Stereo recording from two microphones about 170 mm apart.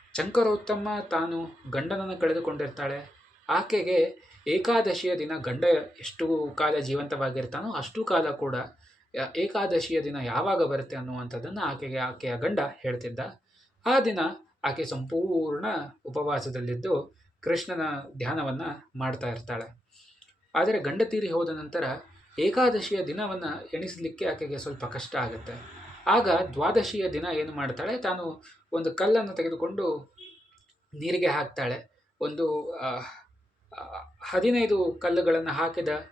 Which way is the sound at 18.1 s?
5° left (ahead or behind).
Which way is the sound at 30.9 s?
Centre (ahead or behind).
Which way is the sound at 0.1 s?
5° left (ahead or behind).